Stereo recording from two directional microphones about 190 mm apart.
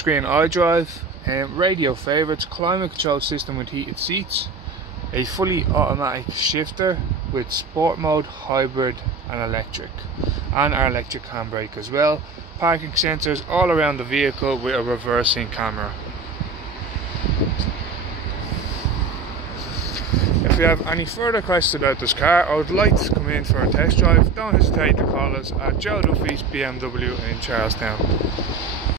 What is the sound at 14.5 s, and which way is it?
Speech, centre (ahead or behind).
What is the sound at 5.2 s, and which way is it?
Speech, 15° right (ahead or behind).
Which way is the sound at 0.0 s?
15° right (ahead or behind).